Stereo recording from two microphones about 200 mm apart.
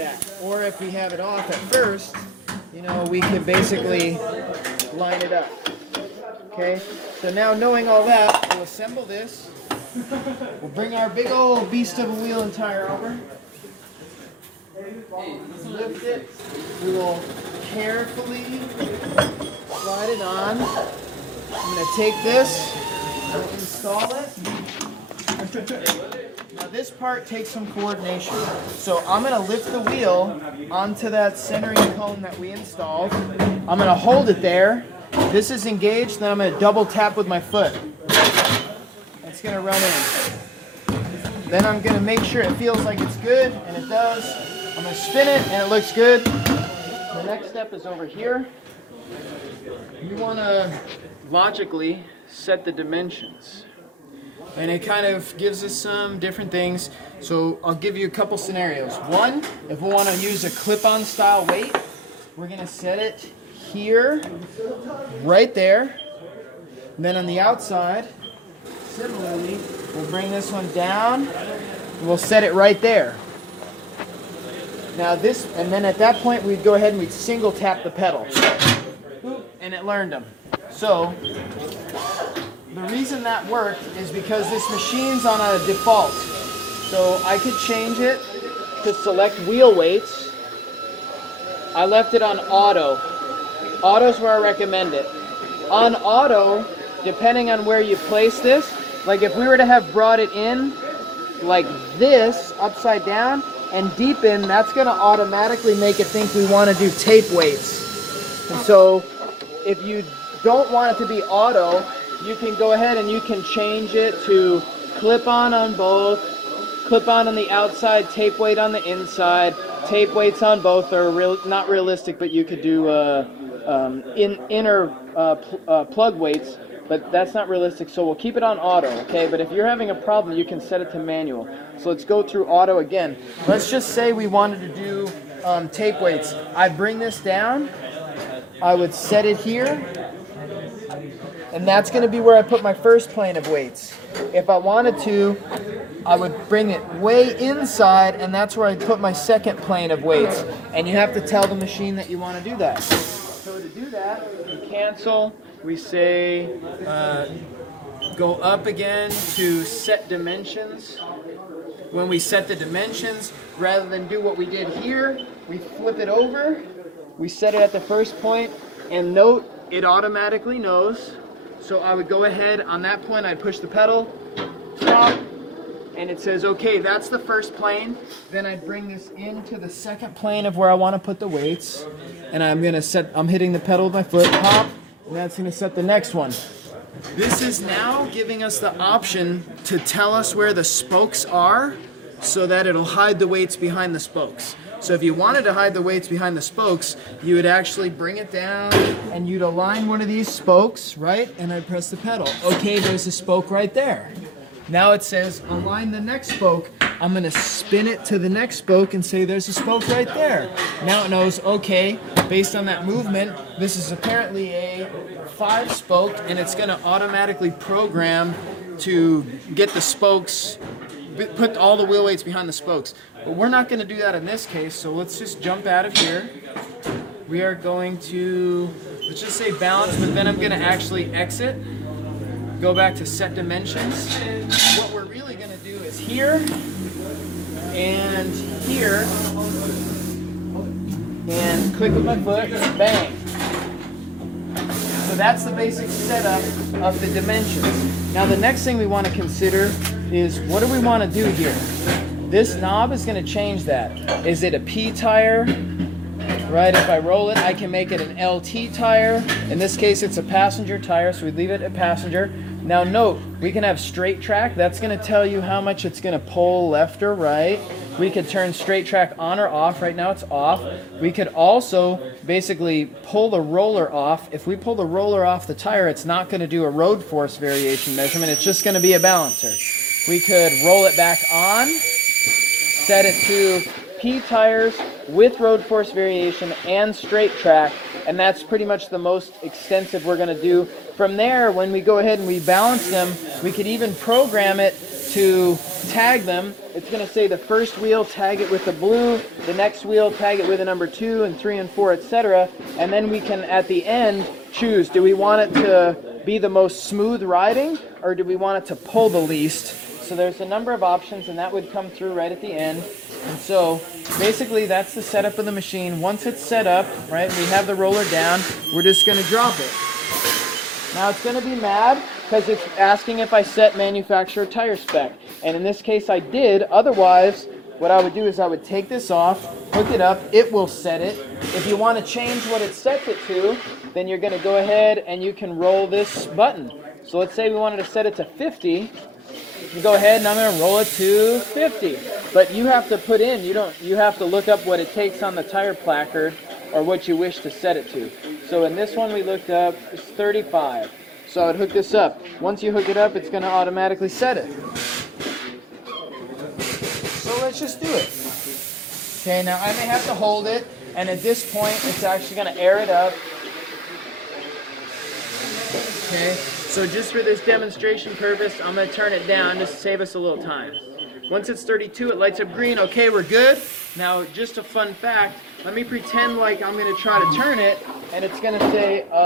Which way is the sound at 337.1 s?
5° left (ahead or behind).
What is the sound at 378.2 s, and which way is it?
Speech, 45° right (ahead or behind).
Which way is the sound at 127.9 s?
30° left (ahead or behind).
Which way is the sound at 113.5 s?
10° left (ahead or behind).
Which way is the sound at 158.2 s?
80° right.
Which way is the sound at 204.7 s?
55° right (ahead or behind).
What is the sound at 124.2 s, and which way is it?
Speech, 40° left (ahead or behind).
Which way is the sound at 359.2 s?
15° right (ahead or behind).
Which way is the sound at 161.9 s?
85° right.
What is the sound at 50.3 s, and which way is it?
Speech, 65° right (ahead or behind).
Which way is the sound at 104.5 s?
5° right (ahead or behind).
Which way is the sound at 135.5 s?
5° right (ahead or behind).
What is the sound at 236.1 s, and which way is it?
Speech, 40° right (ahead or behind).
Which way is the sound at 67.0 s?
65° right (ahead or behind).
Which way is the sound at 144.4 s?
10° right (ahead or behind).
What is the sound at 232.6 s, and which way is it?
Speech, 60° right (ahead or behind).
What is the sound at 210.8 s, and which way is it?
Speech, 55° right (ahead or behind).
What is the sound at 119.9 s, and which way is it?
Speech, 35° left (ahead or behind).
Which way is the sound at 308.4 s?
Centre (ahead or behind).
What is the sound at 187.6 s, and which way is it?
Speech, 90° right.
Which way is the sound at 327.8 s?
10° right (ahead or behind).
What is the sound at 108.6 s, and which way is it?
Speech, 15° right (ahead or behind).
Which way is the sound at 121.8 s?
40° left (ahead or behind).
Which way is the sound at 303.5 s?
5° left (ahead or behind).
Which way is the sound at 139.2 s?
10° left (ahead or behind).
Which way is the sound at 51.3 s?
90° right.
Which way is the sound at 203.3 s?
25° right (ahead or behind).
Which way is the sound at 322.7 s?
Centre (ahead or behind).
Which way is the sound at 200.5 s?
45° right (ahead or behind).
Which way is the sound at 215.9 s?
60° right (ahead or behind).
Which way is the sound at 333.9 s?
Centre (ahead or behind).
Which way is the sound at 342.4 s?
30° left (ahead or behind).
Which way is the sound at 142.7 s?
10° right (ahead or behind).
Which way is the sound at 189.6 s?
90° right.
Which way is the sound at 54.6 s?
90° right.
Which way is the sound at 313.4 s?
5° right (ahead or behind).